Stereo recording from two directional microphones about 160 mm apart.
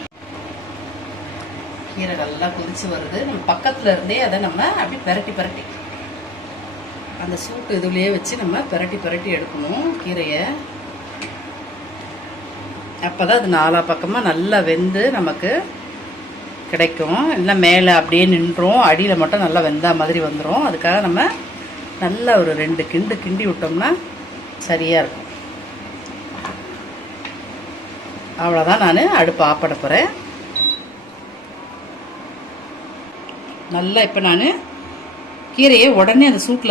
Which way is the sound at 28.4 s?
25° left (ahead or behind).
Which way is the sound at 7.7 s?
90° left.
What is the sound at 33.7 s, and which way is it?
A woman's voice, 65° left (ahead or behind).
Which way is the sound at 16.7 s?
5° left (ahead or behind).